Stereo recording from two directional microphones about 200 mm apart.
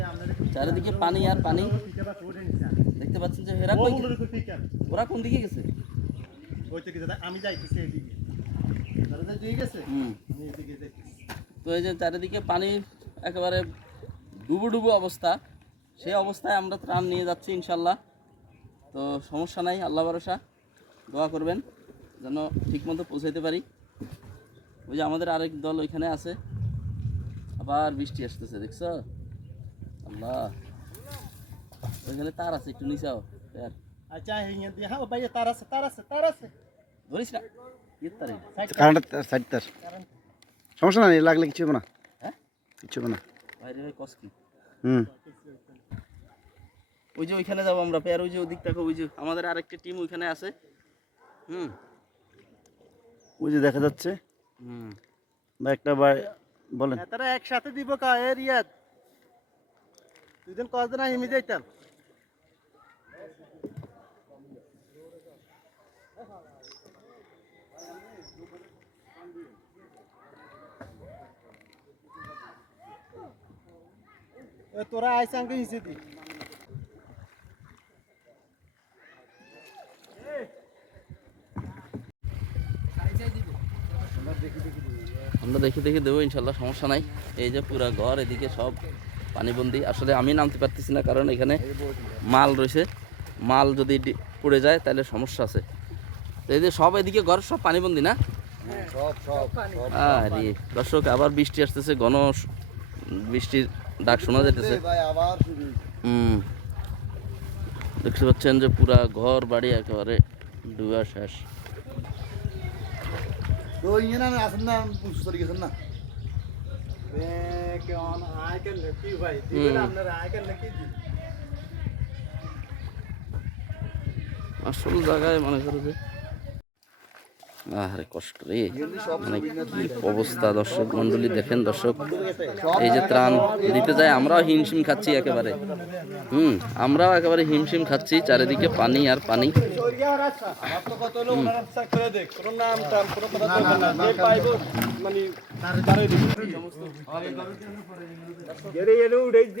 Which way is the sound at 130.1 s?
5° right (ahead or behind).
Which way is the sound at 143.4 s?
20° right (ahead or behind).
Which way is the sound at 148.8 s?
Centre (ahead or behind).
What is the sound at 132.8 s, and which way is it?
Speech, centre (ahead or behind).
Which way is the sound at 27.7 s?
20° right (ahead or behind).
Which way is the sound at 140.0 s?
15° right (ahead or behind).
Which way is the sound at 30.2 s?
20° right (ahead or behind).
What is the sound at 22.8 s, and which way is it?
Speech, 20° right (ahead or behind).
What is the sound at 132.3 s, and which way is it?
Speech, 25° right (ahead or behind).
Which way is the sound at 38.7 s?
5° right (ahead or behind).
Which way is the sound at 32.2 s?
20° right (ahead or behind).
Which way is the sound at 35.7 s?
25° right (ahead or behind).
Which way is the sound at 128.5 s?
5° right (ahead or behind).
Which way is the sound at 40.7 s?
5° right (ahead or behind).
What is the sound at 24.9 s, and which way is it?
Speech, 30° right (ahead or behind).